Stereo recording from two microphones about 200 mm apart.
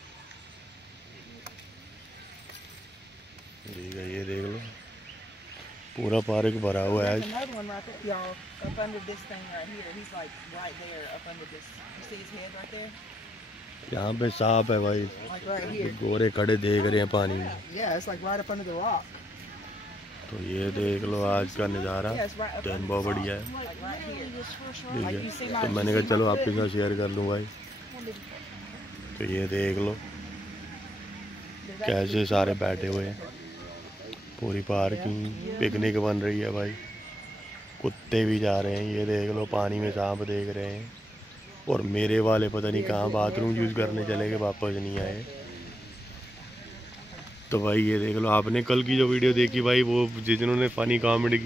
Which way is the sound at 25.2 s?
30° left (ahead or behind).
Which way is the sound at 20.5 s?
5° left (ahead or behind).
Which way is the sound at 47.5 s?
10° left (ahead or behind).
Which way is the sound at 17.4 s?
35° left (ahead or behind).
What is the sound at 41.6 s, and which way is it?
Speech, 5° left (ahead or behind).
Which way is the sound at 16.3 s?
20° left (ahead or behind).